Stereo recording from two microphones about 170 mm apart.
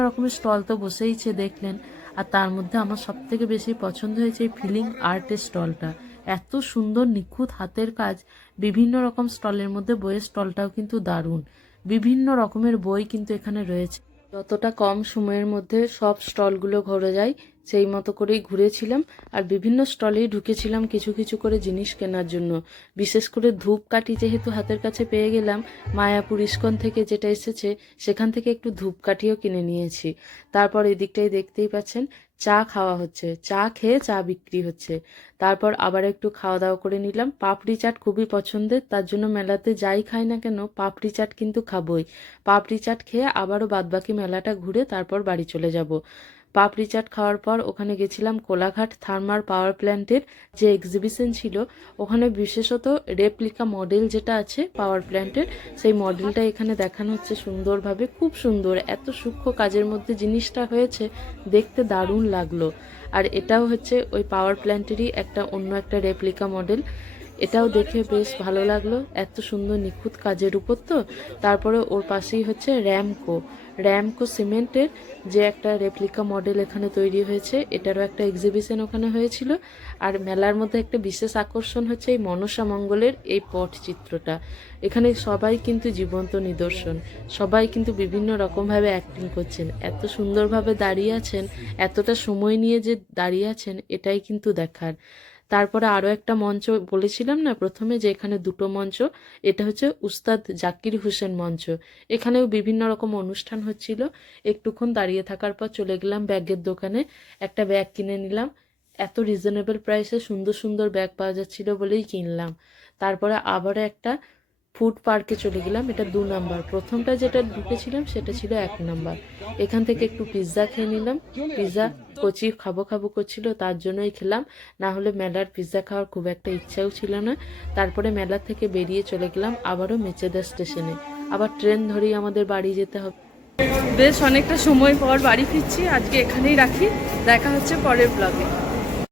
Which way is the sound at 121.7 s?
5° left (ahead or behind).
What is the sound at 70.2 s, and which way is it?
A woman's voice, 10° left (ahead or behind).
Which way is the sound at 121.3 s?
25° left (ahead or behind).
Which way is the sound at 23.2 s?
10° left (ahead or behind).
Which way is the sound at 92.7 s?
5° left (ahead or behind).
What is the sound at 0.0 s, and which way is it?
Speech, 10° left (ahead or behind).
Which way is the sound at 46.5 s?
10° left (ahead or behind).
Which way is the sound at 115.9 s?
10° left (ahead or behind).